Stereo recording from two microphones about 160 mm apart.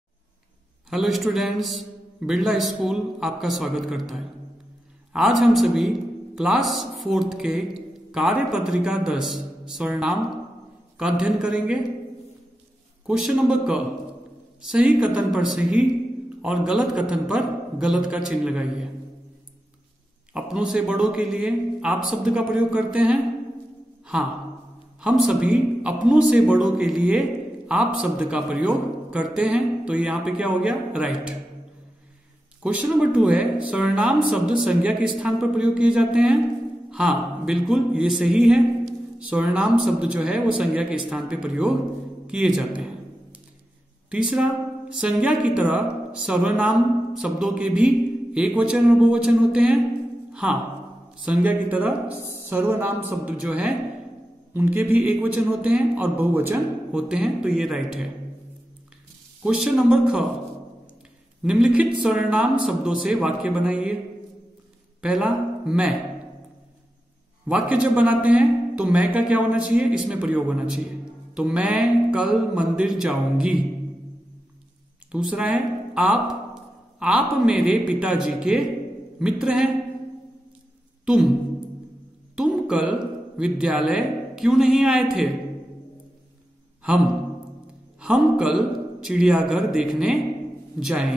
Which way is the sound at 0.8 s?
Centre (ahead or behind).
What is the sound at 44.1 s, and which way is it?
A man's voice, 5° right (ahead or behind).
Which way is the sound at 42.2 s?
5° right (ahead or behind).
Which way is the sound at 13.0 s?
5° right (ahead or behind).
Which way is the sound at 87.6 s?
5° right (ahead or behind).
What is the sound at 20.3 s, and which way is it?
Speech, 5° right (ahead or behind).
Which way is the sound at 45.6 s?
5° right (ahead or behind).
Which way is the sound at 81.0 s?
5° right (ahead or behind).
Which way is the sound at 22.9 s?
5° right (ahead or behind).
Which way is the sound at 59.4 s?
5° right (ahead or behind).